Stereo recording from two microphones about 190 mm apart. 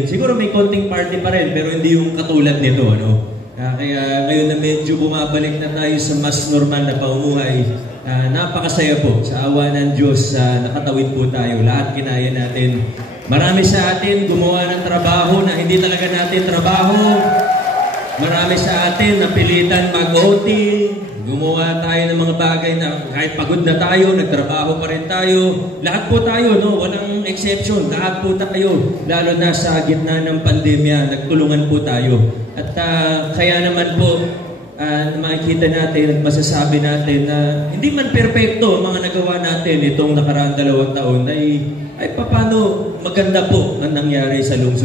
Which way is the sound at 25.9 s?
55° right (ahead or behind).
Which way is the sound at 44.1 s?
50° right (ahead or behind).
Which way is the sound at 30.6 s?
50° right (ahead or behind).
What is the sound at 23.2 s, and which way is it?
A man's voice, 60° right (ahead or behind).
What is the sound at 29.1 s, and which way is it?
A man's voice, 50° right (ahead or behind).